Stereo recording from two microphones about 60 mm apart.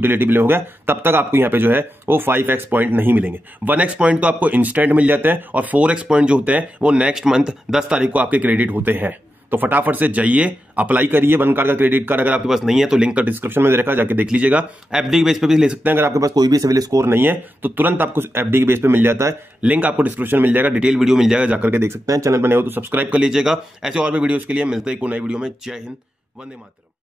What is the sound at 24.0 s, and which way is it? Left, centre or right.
Speech, right.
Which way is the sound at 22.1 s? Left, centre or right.
Right.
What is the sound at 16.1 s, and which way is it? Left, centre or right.
Speech, right.